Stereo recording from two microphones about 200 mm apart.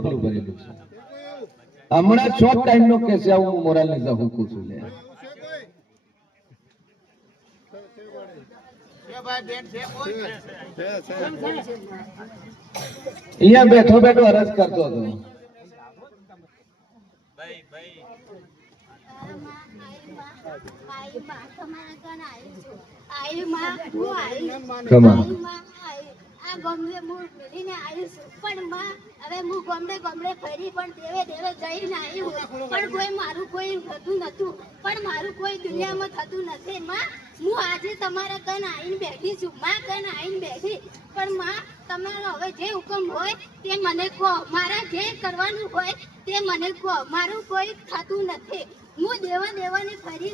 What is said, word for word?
હમણાં short time નો case છે, હું મોરાલ ને હુકું છું લે અહીંયા બેઠો બેઠો અરજ કરતો હતો. દુનિયામાં થતું નથી માં. હું આજે તમારા કન આવીને બેઠી છું માં, કન આવીને બેઠી. પણ માં તમારો હવે જે હુકમ હોય તે મને કહો, મારા જે કરવાનું હોય તે મને કહો. મારું કોઈ થતું નથી. હું દેવા દેવાની ફરી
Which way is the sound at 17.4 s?
Centre (ahead or behind).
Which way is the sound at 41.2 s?
5° left (ahead or behind).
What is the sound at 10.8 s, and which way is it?
Speech, 70° left (ahead or behind).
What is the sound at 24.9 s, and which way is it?
A man's voice, 5° left (ahead or behind).